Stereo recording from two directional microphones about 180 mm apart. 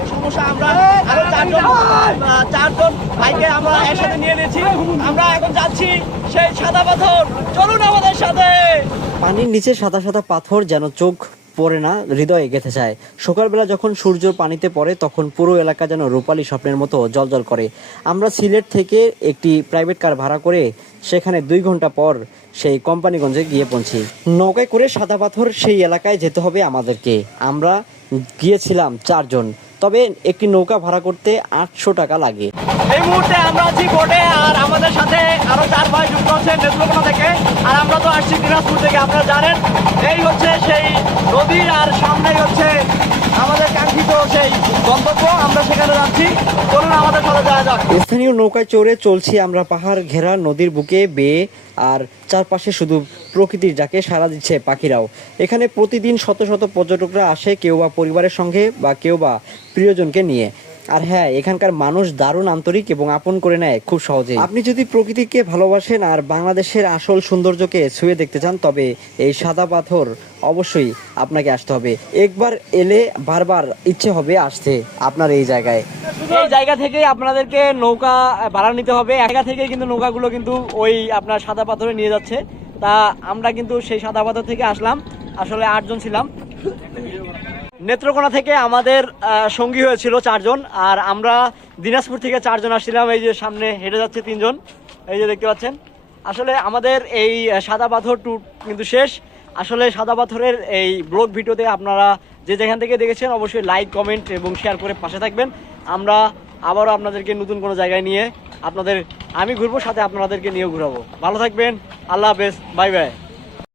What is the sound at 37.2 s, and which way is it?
Speech, 5° left (ahead or behind).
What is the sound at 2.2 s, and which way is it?
Speech, 20° right (ahead or behind).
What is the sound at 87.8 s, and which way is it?
Speech, centre (ahead or behind).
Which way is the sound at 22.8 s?
35° right (ahead or behind).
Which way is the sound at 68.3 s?
40° right (ahead or behind).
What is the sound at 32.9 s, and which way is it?
Speech, 5° right (ahead or behind).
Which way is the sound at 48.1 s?
40° right (ahead or behind).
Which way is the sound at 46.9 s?
5° right (ahead or behind).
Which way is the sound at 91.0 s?
Centre (ahead or behind).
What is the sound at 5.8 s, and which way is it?
Speech, 25° right (ahead or behind).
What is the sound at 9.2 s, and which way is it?
Speech, 35° right (ahead or behind).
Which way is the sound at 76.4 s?
Centre (ahead or behind).